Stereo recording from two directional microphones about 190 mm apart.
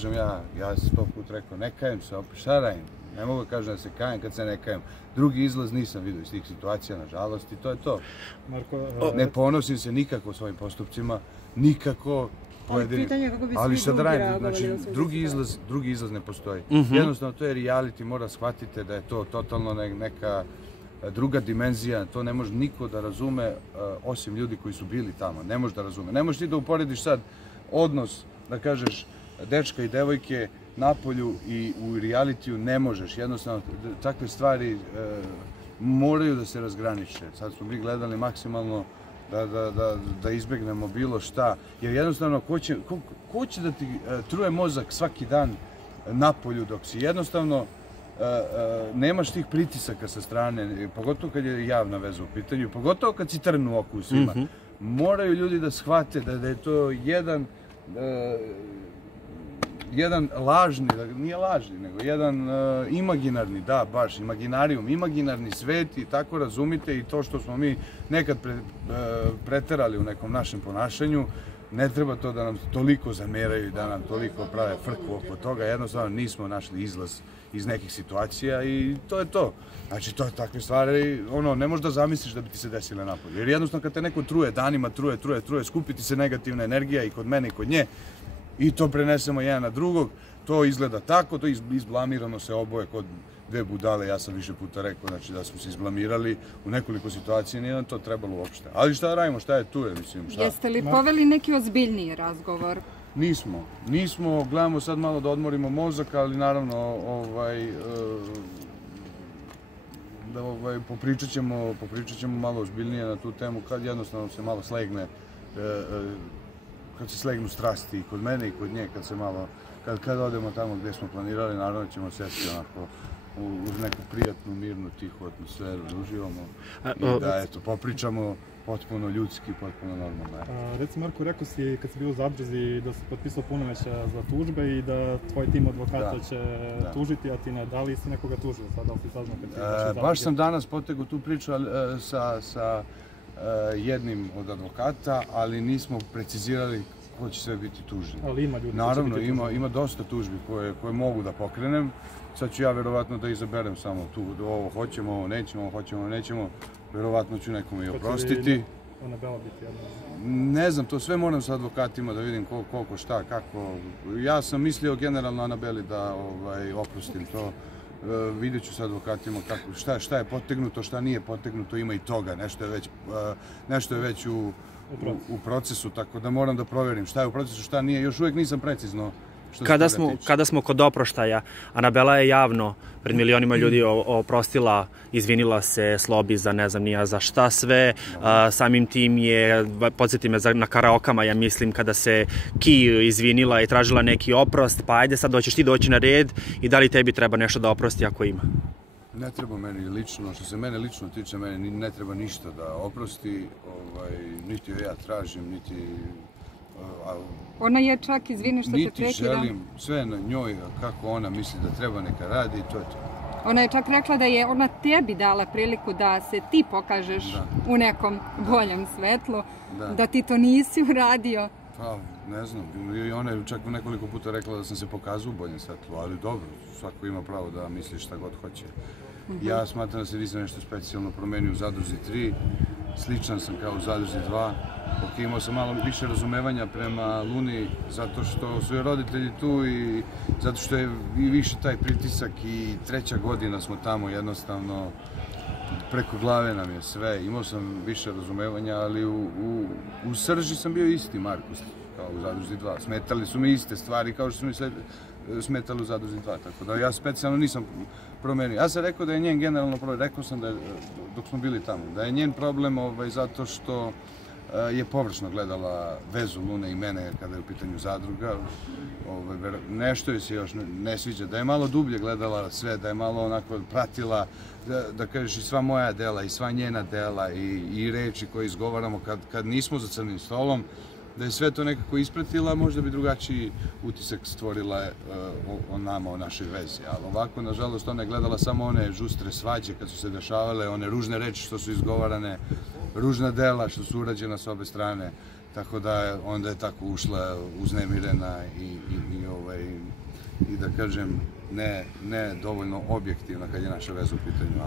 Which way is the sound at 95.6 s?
Centre (ahead or behind).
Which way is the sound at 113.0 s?
Centre (ahead or behind).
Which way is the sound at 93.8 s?
Centre (ahead or behind).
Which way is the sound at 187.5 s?
5° left (ahead or behind).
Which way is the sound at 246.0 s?
5° right (ahead or behind).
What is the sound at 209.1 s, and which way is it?
Speech, centre (ahead or behind).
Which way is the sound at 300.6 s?
Centre (ahead or behind).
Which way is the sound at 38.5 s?
20° left (ahead or behind).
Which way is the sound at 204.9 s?
Centre (ahead or behind).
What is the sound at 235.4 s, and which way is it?
Speech, 5° right (ahead or behind).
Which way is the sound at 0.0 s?
Centre (ahead or behind).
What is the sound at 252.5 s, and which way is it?
Speech, 5° right (ahead or behind).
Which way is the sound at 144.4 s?
5° right (ahead or behind).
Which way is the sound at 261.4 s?
5° right (ahead or behind).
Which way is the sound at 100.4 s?
35° right (ahead or behind).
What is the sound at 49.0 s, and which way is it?
Speech, 5° right (ahead or behind).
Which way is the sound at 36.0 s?
Centre (ahead or behind).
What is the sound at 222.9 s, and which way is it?
Speech, 5° right (ahead or behind).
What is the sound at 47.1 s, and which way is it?
Speech, centre (ahead or behind).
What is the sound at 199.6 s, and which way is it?
Speech, centre (ahead or behind).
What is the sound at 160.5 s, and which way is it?
Speech, centre (ahead or behind).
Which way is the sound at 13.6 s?
Centre (ahead or behind).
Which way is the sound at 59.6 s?
5° left (ahead or behind).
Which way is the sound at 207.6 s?
35° right (ahead or behind).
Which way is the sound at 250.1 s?
5° right (ahead or behind).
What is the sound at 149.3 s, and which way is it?
Speech, 5° right (ahead or behind).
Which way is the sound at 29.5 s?
Centre (ahead or behind).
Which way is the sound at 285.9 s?
5° right (ahead or behind).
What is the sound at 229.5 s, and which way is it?
Speech, 5° right (ahead or behind).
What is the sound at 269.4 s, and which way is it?
Speech, 5° right (ahead or behind).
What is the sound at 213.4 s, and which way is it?
Speech, 30° right (ahead or behind).